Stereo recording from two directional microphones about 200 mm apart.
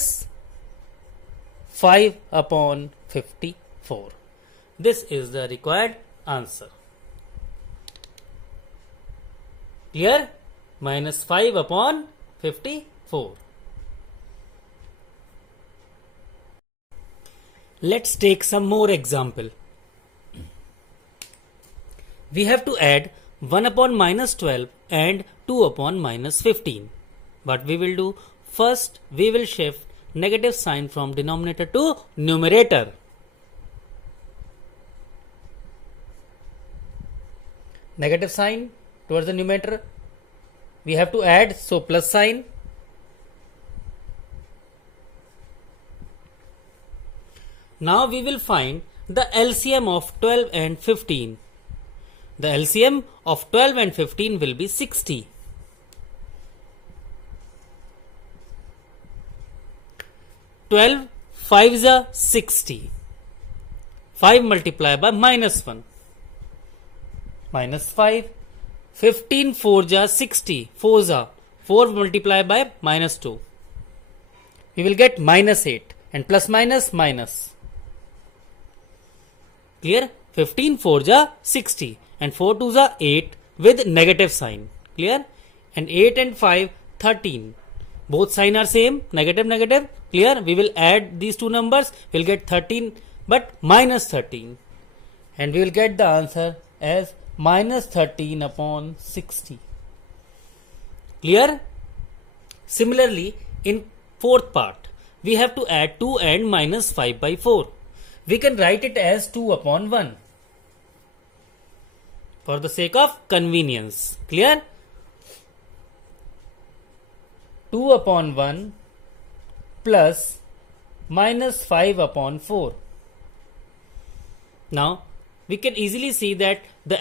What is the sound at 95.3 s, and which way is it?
Speech, 45° left (ahead or behind).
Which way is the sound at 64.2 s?
35° left (ahead or behind).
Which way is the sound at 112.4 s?
40° left (ahead or behind).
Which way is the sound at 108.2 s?
50° left (ahead or behind).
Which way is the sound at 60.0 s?
45° left (ahead or behind).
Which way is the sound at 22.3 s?
50° left (ahead or behind).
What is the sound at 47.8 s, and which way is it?
A woman's voice, 30° left (ahead or behind).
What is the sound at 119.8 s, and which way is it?
Speech, 40° left (ahead or behind).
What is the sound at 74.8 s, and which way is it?
Speech, 45° left (ahead or behind).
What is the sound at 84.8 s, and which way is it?
Speech, 30° left (ahead or behind).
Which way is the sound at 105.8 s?
35° left (ahead or behind).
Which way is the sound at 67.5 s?
35° left (ahead or behind).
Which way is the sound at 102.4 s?
45° left (ahead or behind).